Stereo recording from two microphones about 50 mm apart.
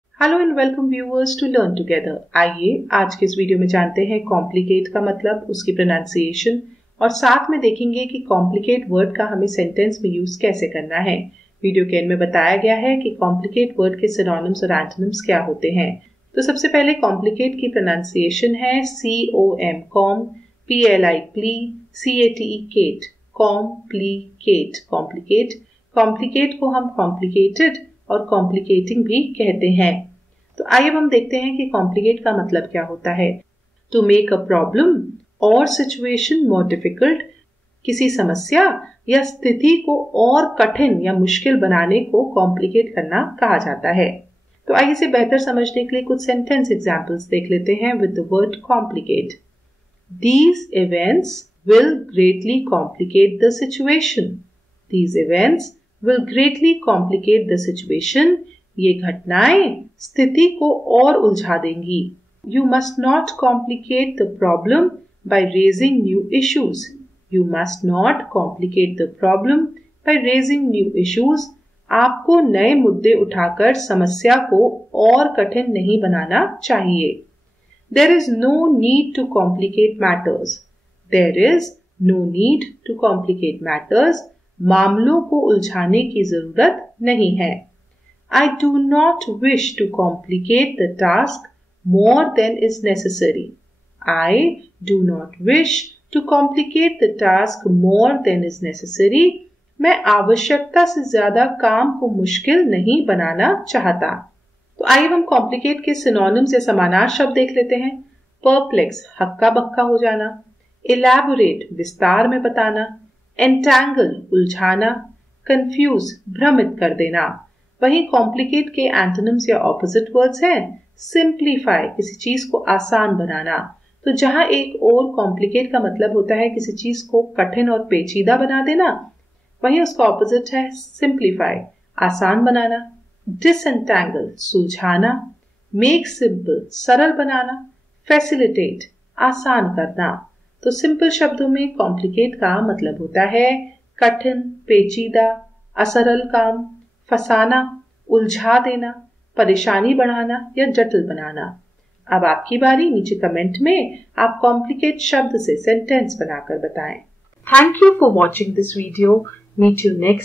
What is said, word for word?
Hello and welcome viewers to learn together. आइए आज के इस वीडियो में जानते हैं कॉम्प्लिकेट का मतलब, उसकी प्रोनाउंसिएशन और साथ में देखेंगे कि कॉम्प्लिकेट वर्ड का हमें सेंटेंस में यूज कैसे करना है। वीडियो के एंड में बताया गया है कि कॉम्प्लिकेट वर्ड के सिनोनिम्स और एंटोनिम्स क्या होते हैं। तो सबसे पहले कॉम्प्लिकेट की प्रोनाउंसिएशन है सी O M com, P L I plea, C A T E cat, complicate complicate. Complicate को हम कॉम्प्लिकेटेड और कॉम्प्लिकेटिंग भी कहते हैं। तो आइए हम देखते हैं कि कॉम्प्लिकेट का मतलब क्या होता है। टू मेक अ प्रॉब्लम और सिचुएशन मोर डिफिकल्ट, किसी समस्या या स्थिति को और कठिन या मुश्किल बनाने को कॉम्प्लिकेट करना कहा जाता है। तो आइए इसे बेहतर समझने के लिए कुछ सेंटेंस एग्जांपल्स देख लेते हैं with the word complicate. These events will greatly complicate the situation. These events will greatly complicate the situation. ये घटनाएं स्थिति को और उलझा देंगी। You must not complicate the problem by raising new issues. You must not complicate the problem by raising new issues. आपको नए मुद्दे उठाकर समस्या को और कठिन नहीं बनाना चाहिए। There is no need to complicate matters. There is no need to complicate matters. मामलों को उलझाने की जरूरत नहीं है। I do not wish to complicate the task more than is necessary. I do not wish to complicate the task more than is necessary. मैं आवश्यकता से ज्यादा काम को मुश्किल नहीं बनाना चाहता। तो आइए हम कॉम्प्लिकेट के सिनोनिम्स या समानार्थी शब्द देख लेते हैं। परप्लेक्स हक्का बक्का हो जाना, इलैबोरेट विस्तार में बताना, एंटैंगल उलझाना, कंफ्यूज भ्रमित कर देना। वहीं कॉम्प्लिकेट के एंटोनिम्स या ऑपोजिट वर्ड्स हैं सिंप्लीफाई किसी चीज को आसान बनाना। तो जहां एक और कॉम्प्लिकेट का मतलब होता है किसी चीज को कठिन और पेचीदा बना देना, वहीं उसका ऑपोजिट है सिंप्लीफाई आसान बनाना। डिसएंटैंगल सुलझाना, मेक सिंपल सरल बनाना, फैसिलिटेट आसान करना। तो सिंपल शब्दों में कॉम्प्लिकेट का मतलब होता है कठिन, पेचीदा, असरल काम, फंसाना, उलझा देना, परेशानी बढ़ाना या जटिल बनाना। अब आपकी बारी, नीचे कमेंट में आप कॉम्प्लिकेट शब्द से सेंटेंस बनाकर बताएं। Thank you for watching this video. Meet you next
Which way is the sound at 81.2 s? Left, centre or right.
Centre.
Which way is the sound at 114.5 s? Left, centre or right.
Centre.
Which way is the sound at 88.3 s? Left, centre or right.
Centre.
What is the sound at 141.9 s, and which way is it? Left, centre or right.
A woman's voice, centre.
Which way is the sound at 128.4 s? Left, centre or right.
Centre.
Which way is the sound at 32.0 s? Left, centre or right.
Centre.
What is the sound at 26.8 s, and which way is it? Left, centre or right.
Speech, centre.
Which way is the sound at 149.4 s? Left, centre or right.
Centre.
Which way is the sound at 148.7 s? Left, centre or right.
Centre.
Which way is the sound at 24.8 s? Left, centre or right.
Centre.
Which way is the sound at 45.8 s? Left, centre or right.
Centre.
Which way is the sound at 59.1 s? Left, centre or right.
Centre.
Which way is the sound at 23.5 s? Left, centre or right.
Centre.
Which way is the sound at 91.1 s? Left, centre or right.
Centre.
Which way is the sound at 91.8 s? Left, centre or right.
Centre.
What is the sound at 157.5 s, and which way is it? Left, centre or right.
Speech, left.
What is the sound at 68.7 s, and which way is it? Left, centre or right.
A woman's voice, centre.